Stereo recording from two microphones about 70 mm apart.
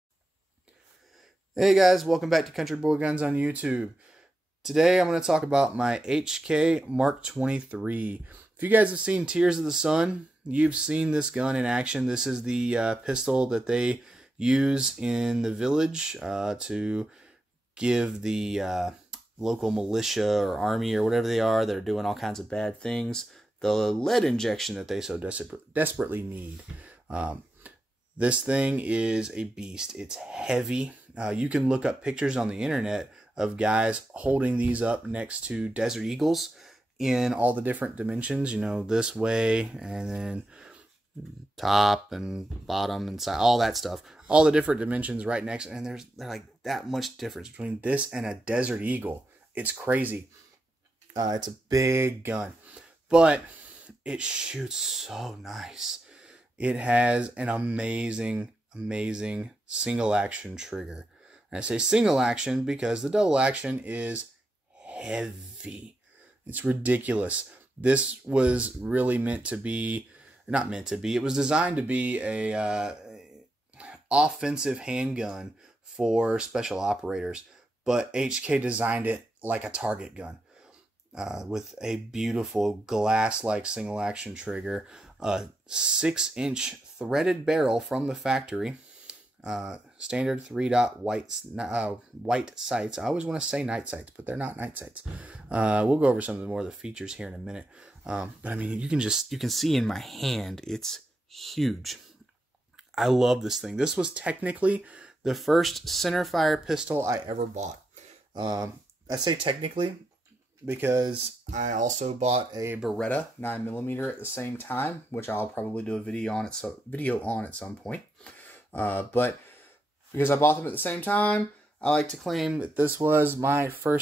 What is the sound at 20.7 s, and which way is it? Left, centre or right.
Speech, centre.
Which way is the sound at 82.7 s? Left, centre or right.
Centre.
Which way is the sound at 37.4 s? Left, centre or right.
Right.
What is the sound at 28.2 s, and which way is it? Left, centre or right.
Speech, centre.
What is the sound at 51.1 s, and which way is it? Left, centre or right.
Speech, right.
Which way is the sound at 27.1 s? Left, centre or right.
Centre.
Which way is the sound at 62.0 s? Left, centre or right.
Centre.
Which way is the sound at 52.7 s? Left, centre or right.
Centre.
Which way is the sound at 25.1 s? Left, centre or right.
Centre.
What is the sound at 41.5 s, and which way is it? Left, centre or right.
Speech, centre.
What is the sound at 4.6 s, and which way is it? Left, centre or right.
Speech, centre.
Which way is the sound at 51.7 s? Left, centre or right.
Right.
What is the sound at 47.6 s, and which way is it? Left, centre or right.
Speech, right.